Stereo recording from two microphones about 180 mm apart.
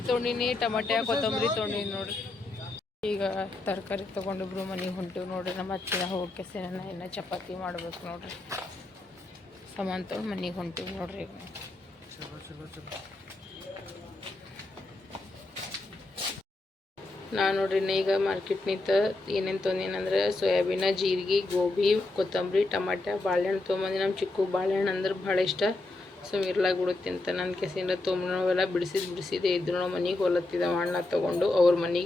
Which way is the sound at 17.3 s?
Centre (ahead or behind).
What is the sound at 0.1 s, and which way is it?
Speech, centre (ahead or behind).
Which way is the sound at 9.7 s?
5° right (ahead or behind).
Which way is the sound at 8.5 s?
15° right (ahead or behind).